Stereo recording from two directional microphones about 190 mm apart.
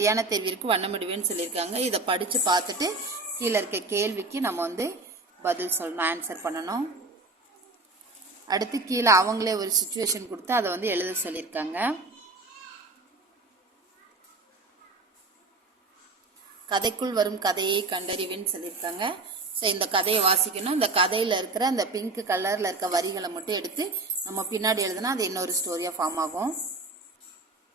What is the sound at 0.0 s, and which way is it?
A woman's voice, 15° right (ahead or behind).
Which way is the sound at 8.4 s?
20° right (ahead or behind).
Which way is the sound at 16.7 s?
25° right (ahead or behind).